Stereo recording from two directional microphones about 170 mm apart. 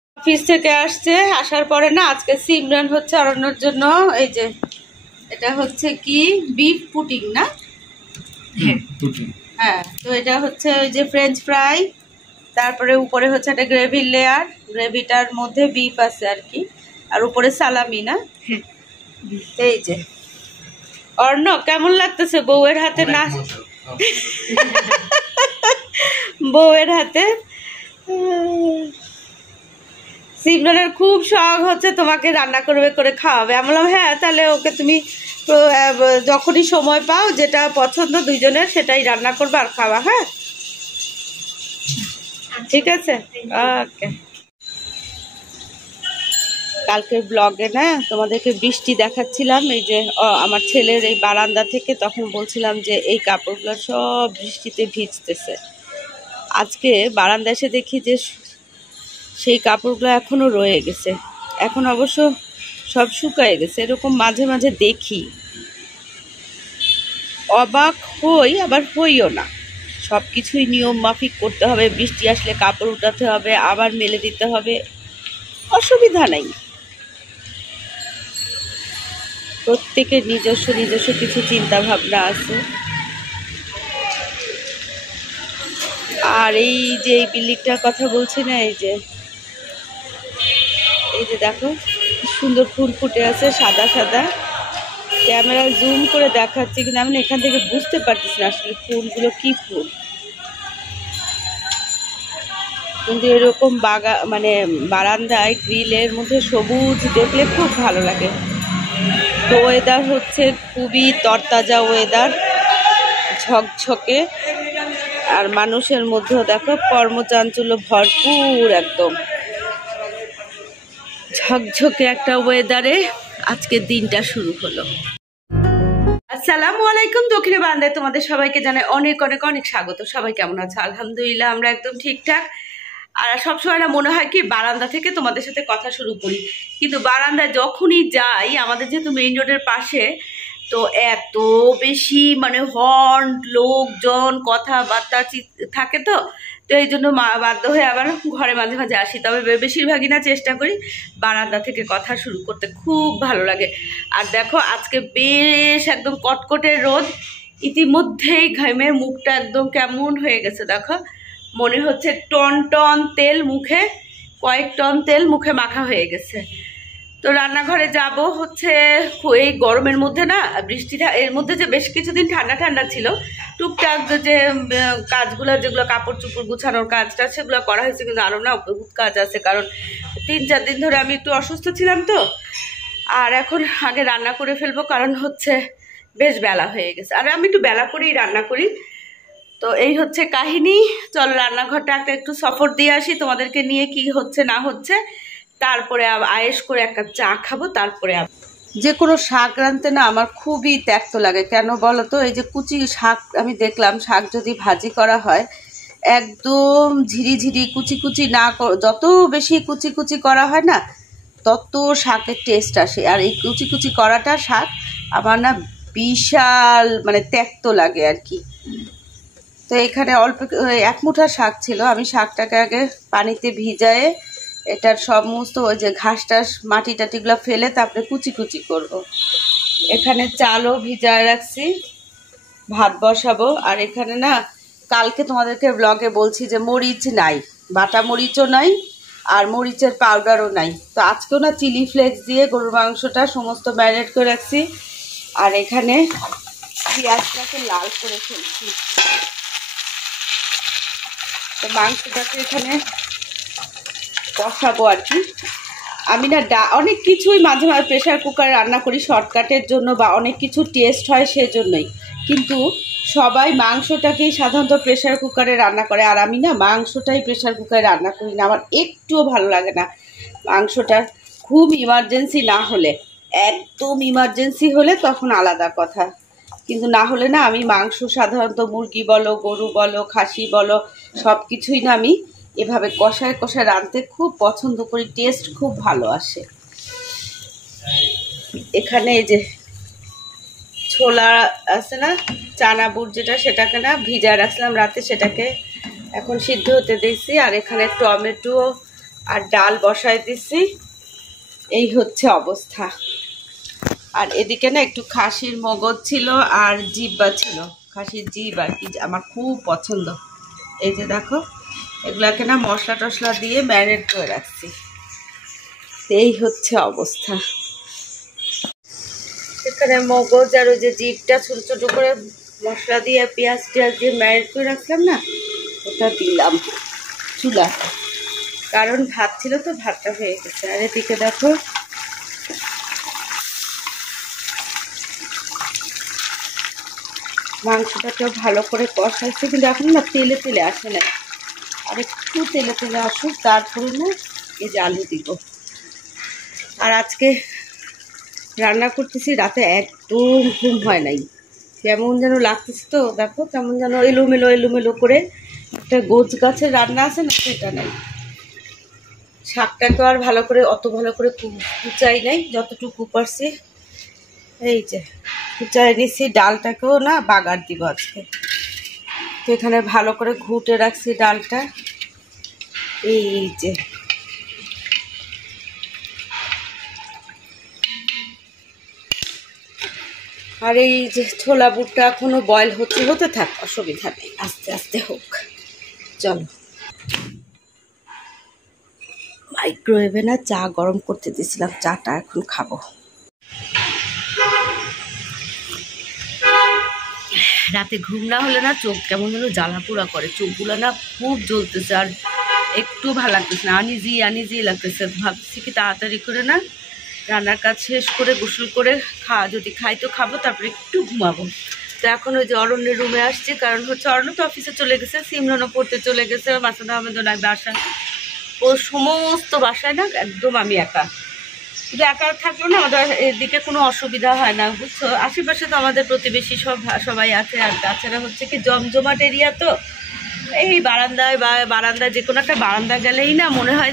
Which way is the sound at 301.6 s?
10° right (ahead or behind).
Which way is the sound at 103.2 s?
5° left (ahead or behind).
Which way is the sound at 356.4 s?
20° left (ahead or behind).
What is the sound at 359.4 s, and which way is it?
Speech, 5° right (ahead or behind).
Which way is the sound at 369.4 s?
5° right (ahead or behind).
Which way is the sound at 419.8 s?
10° left (ahead or behind).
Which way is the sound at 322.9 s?
10° right (ahead or behind).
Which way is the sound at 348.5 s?
10° right (ahead or behind).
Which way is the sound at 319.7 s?
5° right (ahead or behind).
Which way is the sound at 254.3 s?
10° right (ahead or behind).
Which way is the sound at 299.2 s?
Centre (ahead or behind).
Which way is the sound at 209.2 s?
15° right (ahead or behind).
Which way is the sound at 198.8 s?
15° right (ahead or behind).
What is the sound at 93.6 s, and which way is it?
Speech, 5° left (ahead or behind).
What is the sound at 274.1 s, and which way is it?
Speech, 15° right (ahead or behind).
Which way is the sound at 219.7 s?
5° right (ahead or behind).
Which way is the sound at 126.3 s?
10° left (ahead or behind).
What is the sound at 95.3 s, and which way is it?
Speech, 20° left (ahead or behind).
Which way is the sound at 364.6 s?
Centre (ahead or behind).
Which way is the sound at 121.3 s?
10° right (ahead or behind).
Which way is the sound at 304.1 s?
Centre (ahead or behind).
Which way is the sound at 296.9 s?
15° right (ahead or behind).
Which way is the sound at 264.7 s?
25° right (ahead or behind).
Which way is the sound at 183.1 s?
15° left (ahead or behind).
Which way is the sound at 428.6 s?
15° left (ahead or behind).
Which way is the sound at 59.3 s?
5° right (ahead or behind).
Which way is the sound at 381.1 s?
20° left (ahead or behind).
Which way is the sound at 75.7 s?
5° right (ahead or behind).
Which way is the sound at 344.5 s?
15° right (ahead or behind).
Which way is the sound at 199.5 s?
5° right (ahead or behind).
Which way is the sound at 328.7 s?
15° right (ahead or behind).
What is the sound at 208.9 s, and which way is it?
Speech, centre (ahead or behind).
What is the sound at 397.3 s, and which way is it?
Bird, 10° left (ahead or behind).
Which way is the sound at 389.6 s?
10° left (ahead or behind).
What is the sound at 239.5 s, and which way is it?
Speech, centre (ahead or behind).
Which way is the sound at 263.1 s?
20° right (ahead or behind).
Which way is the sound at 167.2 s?
10° left (ahead or behind).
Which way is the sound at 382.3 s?
5° left (ahead or behind).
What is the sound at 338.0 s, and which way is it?
Speech, 15° right (ahead or behind).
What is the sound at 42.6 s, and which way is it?
Speech, 10° left (ahead or behind).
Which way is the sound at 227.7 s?
5° left (ahead or behind).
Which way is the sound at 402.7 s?
15° left (ahead or behind).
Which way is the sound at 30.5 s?
10° left (ahead or behind).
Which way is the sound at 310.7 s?
10° right (ahead or behind).